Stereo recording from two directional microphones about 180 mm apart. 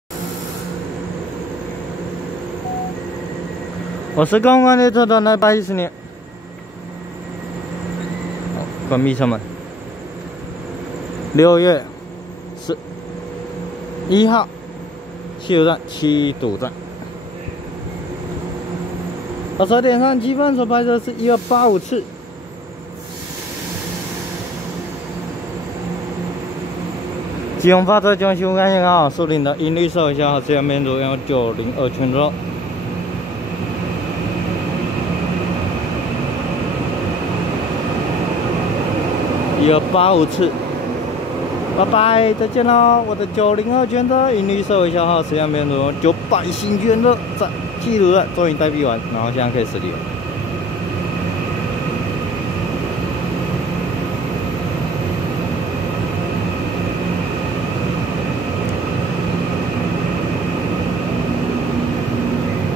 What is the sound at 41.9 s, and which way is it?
Speech, 35° left (ahead or behind).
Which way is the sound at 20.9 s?
35° left (ahead or behind).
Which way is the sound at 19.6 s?
30° left (ahead or behind).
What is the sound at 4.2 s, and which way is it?
Speech, 10° left (ahead or behind).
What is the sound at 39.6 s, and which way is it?
Speech, 35° left (ahead or behind).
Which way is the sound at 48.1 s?
40° left (ahead or behind).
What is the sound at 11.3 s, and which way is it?
Speech, 20° left (ahead or behind).